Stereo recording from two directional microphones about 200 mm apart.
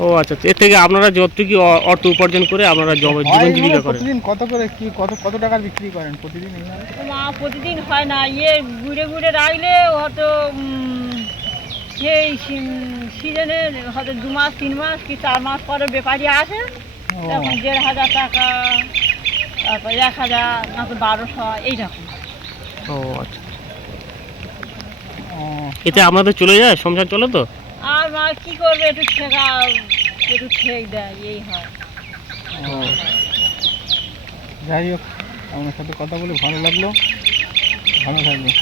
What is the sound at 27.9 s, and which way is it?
Speech, 20° left (ahead or behind).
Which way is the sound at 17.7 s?
15° left (ahead or behind).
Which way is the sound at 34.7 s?
40° left (ahead or behind).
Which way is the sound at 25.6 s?
30° left (ahead or behind).